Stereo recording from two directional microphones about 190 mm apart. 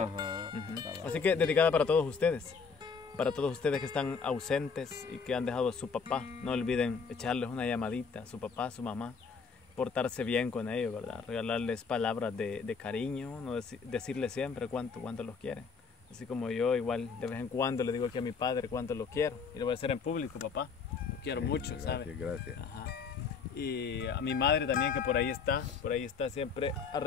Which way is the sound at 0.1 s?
25° right (ahead or behind).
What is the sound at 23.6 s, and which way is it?
Speech, 55° left (ahead or behind).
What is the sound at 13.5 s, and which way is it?
Speech, 5° left (ahead or behind).